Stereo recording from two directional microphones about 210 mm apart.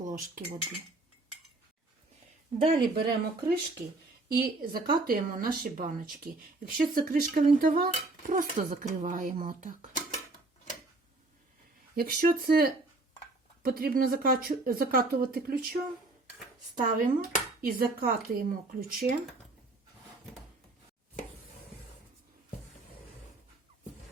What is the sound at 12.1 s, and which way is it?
Speech, 45° right (ahead or behind).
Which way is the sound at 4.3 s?
45° right (ahead or behind).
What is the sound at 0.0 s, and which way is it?
Cutlery, 40° right (ahead or behind).